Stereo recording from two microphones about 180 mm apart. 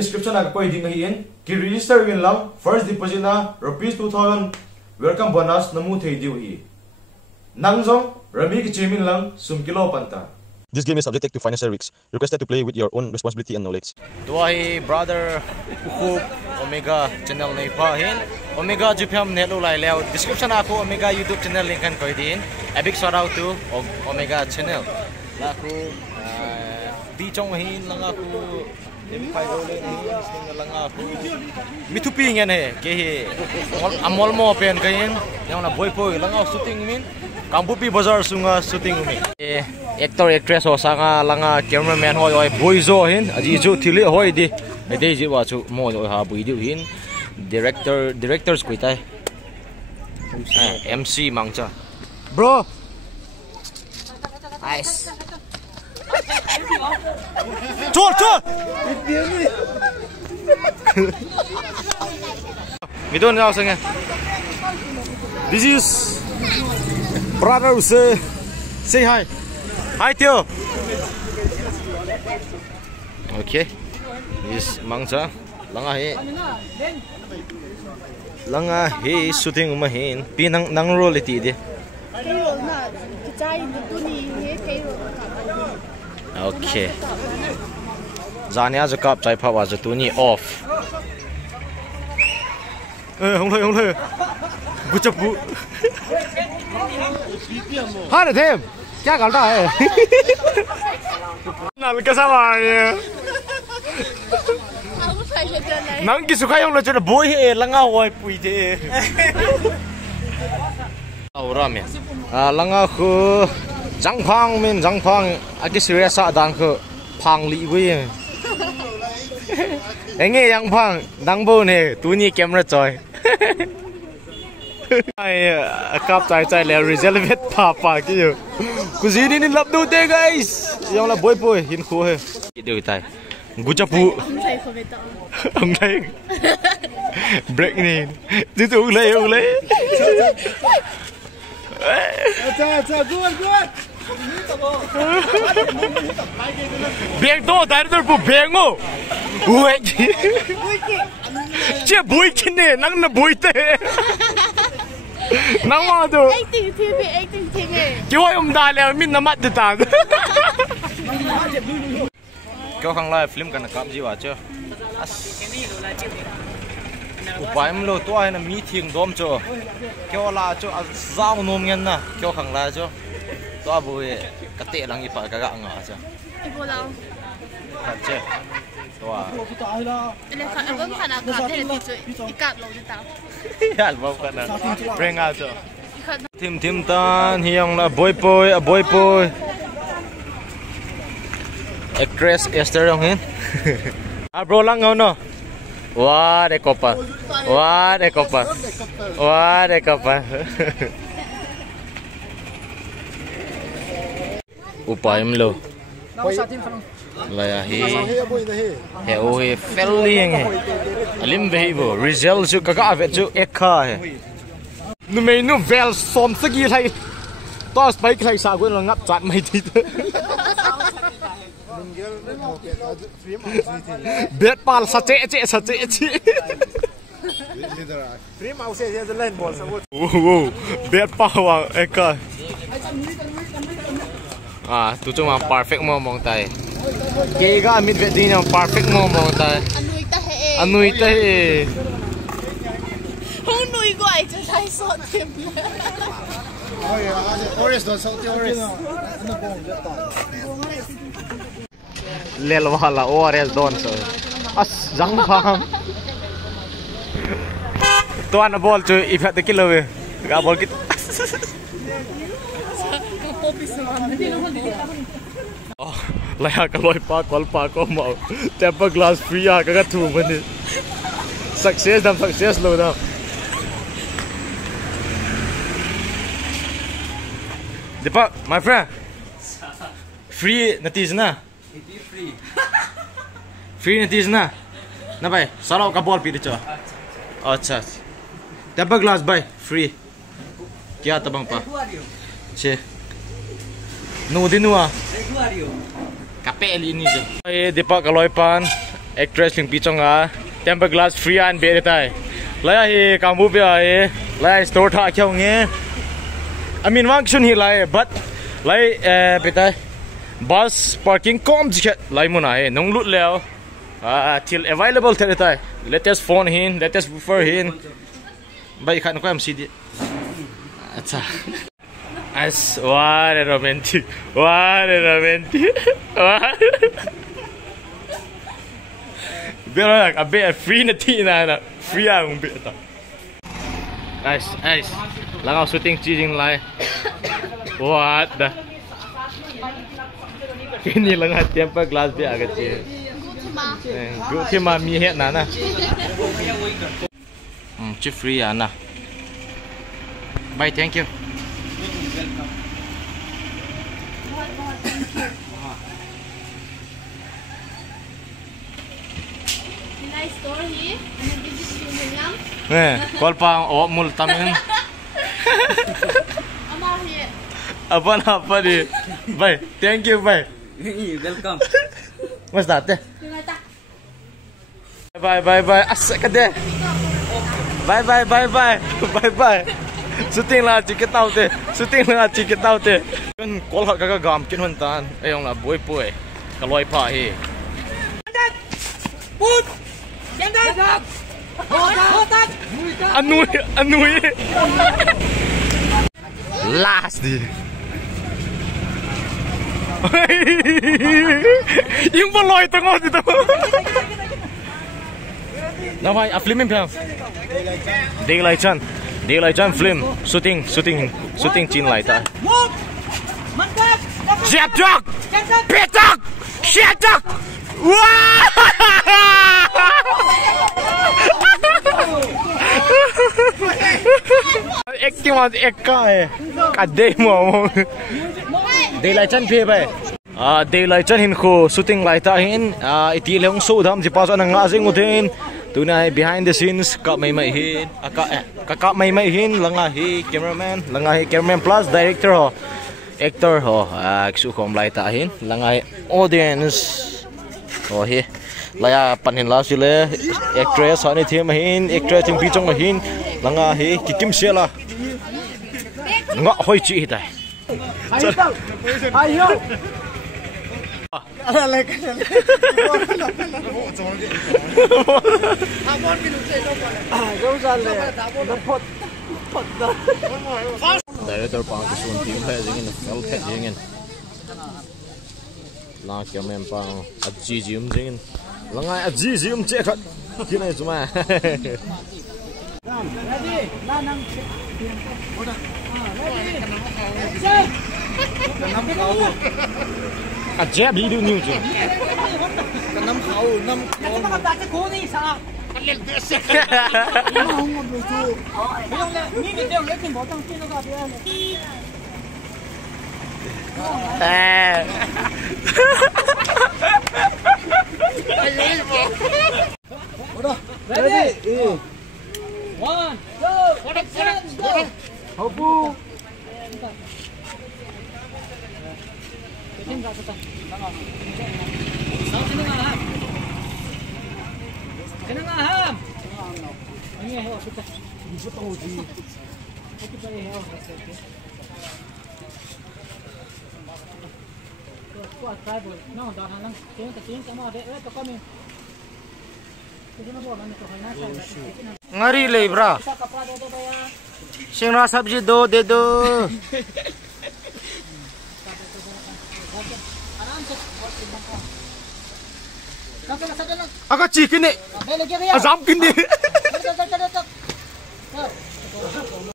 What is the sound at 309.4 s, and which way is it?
Speech, 25° left (ahead or behind).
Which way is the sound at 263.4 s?
70° left (ahead or behind).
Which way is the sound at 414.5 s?
5° left (ahead or behind).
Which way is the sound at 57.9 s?
5° right (ahead or behind).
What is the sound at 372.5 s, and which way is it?
A man's voice, 15° right (ahead or behind).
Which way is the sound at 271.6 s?
5° right (ahead or behind).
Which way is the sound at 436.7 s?
10° right (ahead or behind).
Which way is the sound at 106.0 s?
Centre (ahead or behind).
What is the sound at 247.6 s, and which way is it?
Speech, 90° right.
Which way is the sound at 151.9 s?
10° left (ahead or behind).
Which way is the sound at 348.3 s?
20° left (ahead or behind).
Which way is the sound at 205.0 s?
25° left (ahead or behind).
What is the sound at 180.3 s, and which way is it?
Speech, 25° left (ahead or behind).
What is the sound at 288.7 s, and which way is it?
A man's voice, 15° left (ahead or behind).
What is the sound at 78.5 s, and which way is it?
A man's voice, 15° left (ahead or behind).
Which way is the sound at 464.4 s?
30° left (ahead or behind).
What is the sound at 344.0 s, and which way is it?
Speech, 5° right (ahead or behind).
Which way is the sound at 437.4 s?
5° left (ahead or behind).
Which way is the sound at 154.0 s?
65° left (ahead or behind).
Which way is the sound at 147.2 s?
Centre (ahead or behind).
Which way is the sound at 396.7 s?
15° left (ahead or behind).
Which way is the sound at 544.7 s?
5° left (ahead or behind).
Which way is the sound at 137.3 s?
Centre (ahead or behind).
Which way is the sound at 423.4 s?
20° left (ahead or behind).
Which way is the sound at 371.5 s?
25° right (ahead or behind).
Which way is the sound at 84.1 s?
50° left (ahead or behind).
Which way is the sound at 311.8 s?
Centre (ahead or behind).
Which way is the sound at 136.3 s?
85° left.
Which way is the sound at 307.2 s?
5° left (ahead or behind).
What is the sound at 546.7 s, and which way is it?
Speech, 50° left (ahead or behind).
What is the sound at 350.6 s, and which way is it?
Speech, centre (ahead or behind).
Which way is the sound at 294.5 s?
10° left (ahead or behind).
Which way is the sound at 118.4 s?
20° left (ahead or behind).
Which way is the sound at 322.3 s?
10° left (ahead or behind).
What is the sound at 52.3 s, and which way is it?
A man's voice, 15° left (ahead or behind).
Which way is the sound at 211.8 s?
15° left (ahead or behind).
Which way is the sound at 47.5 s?
20° left (ahead or behind).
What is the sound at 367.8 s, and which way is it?
Speech, 15° left (ahead or behind).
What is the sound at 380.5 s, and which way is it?
Speech, 10° left (ahead or behind).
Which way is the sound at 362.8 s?
20° left (ahead or behind).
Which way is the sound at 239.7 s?
35° left (ahead or behind).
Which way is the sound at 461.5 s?
30° left (ahead or behind).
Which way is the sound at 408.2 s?
10° left (ahead or behind).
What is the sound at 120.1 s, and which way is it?
Speech, 15° left (ahead or behind).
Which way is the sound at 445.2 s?
35° left (ahead or behind).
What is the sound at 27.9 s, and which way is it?
Speech, 25° right (ahead or behind).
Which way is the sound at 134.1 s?
90° left.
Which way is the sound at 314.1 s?
10° left (ahead or behind).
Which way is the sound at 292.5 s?
25° left (ahead or behind).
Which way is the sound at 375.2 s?
10° left (ahead or behind).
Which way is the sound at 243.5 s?
40° left (ahead or behind).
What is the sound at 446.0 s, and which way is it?
Speech, 5° left (ahead or behind).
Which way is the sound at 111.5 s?
5° left (ahead or behind).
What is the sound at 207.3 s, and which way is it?
Speech, 10° left (ahead or behind).